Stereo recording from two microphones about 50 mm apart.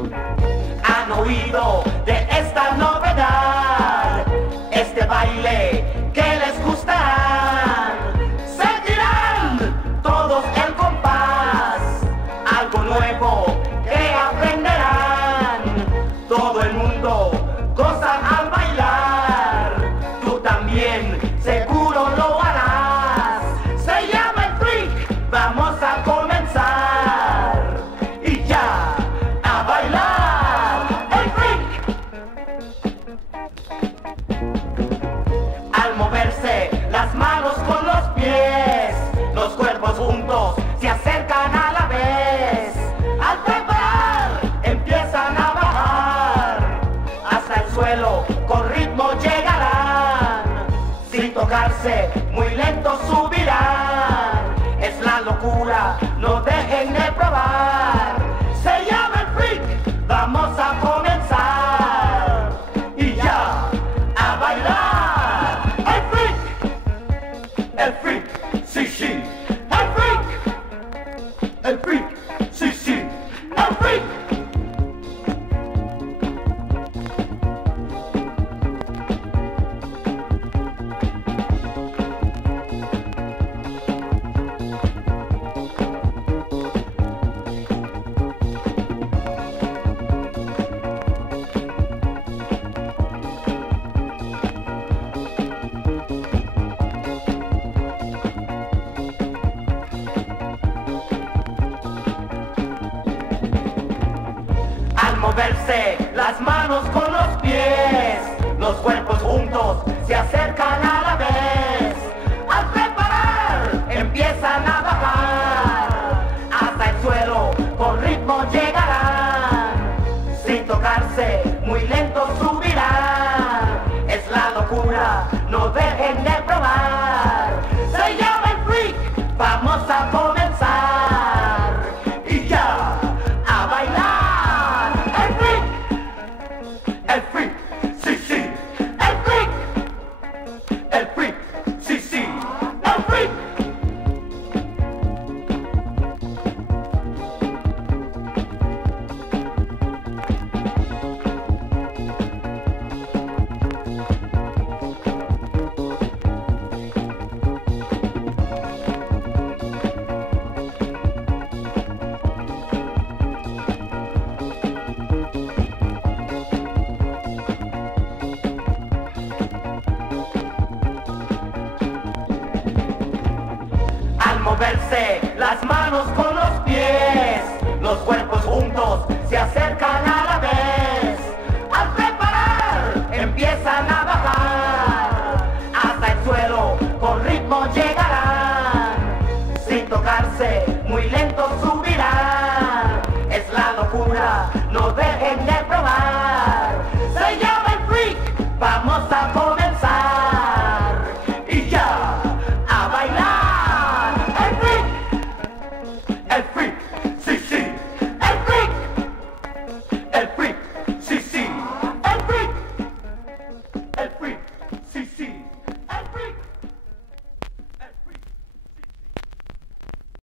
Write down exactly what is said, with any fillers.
¿Han oído de esta novedad? Este baile que les gustará. Seguirán todos el compás, algo nuevo que aprenderán. Todo el mundo goza al bailar, tú también seguro lo harás. Se llama el freak, vamos a comenzar y ya a bailar el freak. Al moverse las manos con los pies, los cuerpos juntos se acercan a la vez. Al preparar empiezan a bajar hasta el suelo, con ritmo llegarán. Sin tocarse, muy lento subirán. Es la locura, no dejen de probar. Se llama el freak, vamos a comenzar y ya a bailar el freak. El freak, sí, sí. El freak. El freak, sí, sí. El freak. Moverse las manos con los pies, los cuerpos juntos se acercan a la vez. Al preparar empiezan a bajar hasta el suelo, con ritmo llegarán. Sin tocarse, muy lento subirán. Es la locura, no dejen de probar. Se llama el freak, vamos a comenzar y ya a bailar. El freak, sí, sí, el freak. El freak, sí, sí, el freak. Moverse las manos con los pies, los cuerpos juntos se acercan a la vez. Al preparar empiezan a bajar hasta el suelo, con ritmo llegarán. Sin tocarse, muy lento subirán. Es la locura, no dejen de probar. Se llama el freak, vamos a comenzar y ya a bailar. El freak, sí, sí, el freak. El freak, sí, sí, el freak. El freak, sí, sí, el freak.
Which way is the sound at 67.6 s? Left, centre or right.
Centre.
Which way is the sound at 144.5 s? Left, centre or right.
Left.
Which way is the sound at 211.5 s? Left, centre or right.
Left.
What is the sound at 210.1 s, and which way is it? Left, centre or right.
Music, centre.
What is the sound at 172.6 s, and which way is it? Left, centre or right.
Music, left.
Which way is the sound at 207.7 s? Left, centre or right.
Left.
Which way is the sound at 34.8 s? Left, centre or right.
Left.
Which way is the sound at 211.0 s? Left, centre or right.
Left.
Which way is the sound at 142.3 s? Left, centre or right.
Left.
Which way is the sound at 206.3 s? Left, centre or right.
Left.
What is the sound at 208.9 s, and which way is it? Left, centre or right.
Music, left.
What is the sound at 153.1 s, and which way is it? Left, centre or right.
Music, left.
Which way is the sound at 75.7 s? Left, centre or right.
Left.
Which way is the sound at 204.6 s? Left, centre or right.
Left.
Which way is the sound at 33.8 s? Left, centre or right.
Left.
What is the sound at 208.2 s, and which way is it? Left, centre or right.
Music, centre.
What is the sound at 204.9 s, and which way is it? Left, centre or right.
Music, left.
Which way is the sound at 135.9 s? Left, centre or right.
Left.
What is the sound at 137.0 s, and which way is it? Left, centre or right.
Music, centre.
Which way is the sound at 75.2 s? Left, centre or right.
Left.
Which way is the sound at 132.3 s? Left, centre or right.
Left.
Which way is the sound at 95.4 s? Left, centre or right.
Left.